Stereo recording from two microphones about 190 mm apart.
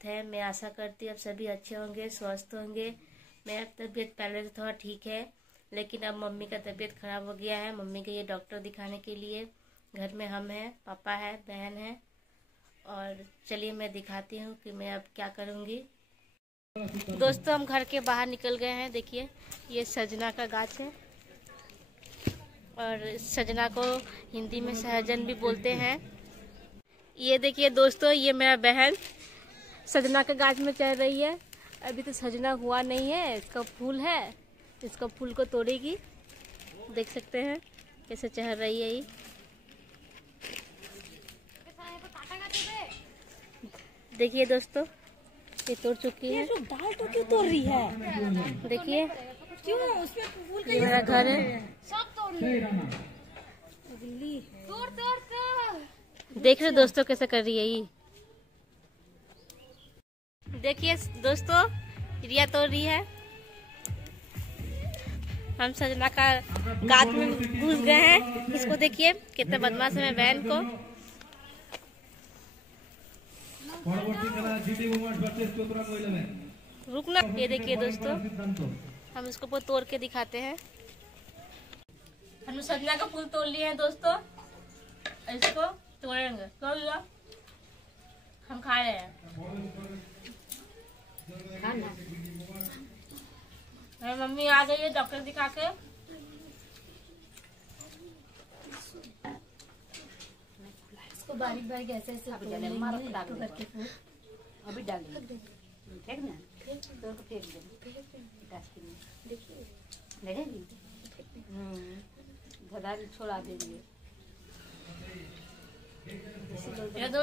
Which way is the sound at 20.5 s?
15° left (ahead or behind).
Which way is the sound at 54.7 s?
25° right (ahead or behind).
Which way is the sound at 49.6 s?
45° left (ahead or behind).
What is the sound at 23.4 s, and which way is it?
Speech, 5° right (ahead or behind).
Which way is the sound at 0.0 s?
10° right (ahead or behind).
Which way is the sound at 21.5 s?
45° right (ahead or behind).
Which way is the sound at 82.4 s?
Centre (ahead or behind).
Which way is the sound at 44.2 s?
10° right (ahead or behind).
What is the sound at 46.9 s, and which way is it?
Speech, 35° left (ahead or behind).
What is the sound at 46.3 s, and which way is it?
Speech, 40° left (ahead or behind).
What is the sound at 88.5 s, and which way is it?
A woman's voice, centre (ahead or behind).